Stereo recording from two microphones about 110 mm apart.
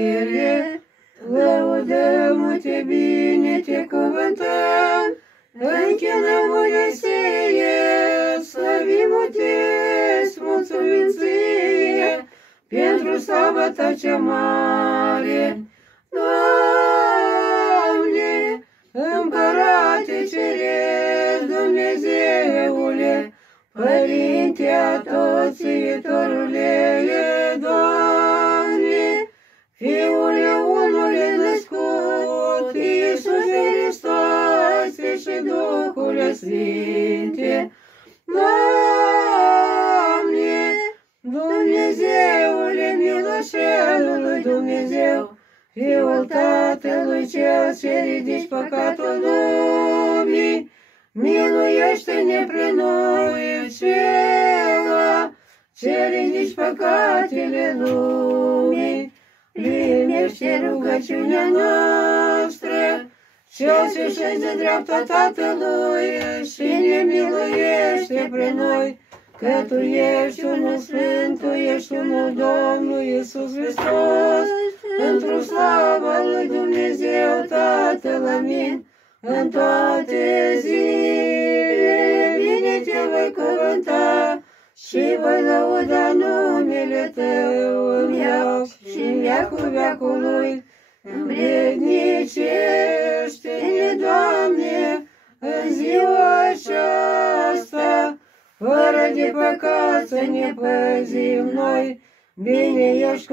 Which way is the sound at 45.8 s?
20° left (ahead or behind).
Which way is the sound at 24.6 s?
25° left (ahead or behind).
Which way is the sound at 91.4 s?
25° left (ahead or behind).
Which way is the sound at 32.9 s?
25° left (ahead or behind).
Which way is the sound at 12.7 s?
25° left (ahead or behind).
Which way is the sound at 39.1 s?
25° left (ahead or behind).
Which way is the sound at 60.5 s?
20° left (ahead or behind).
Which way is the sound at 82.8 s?
25° left (ahead or behind).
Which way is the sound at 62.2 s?
25° left (ahead or behind).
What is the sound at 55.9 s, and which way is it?
A capella, 25° left (ahead or behind).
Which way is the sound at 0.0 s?
20° left (ahead or behind).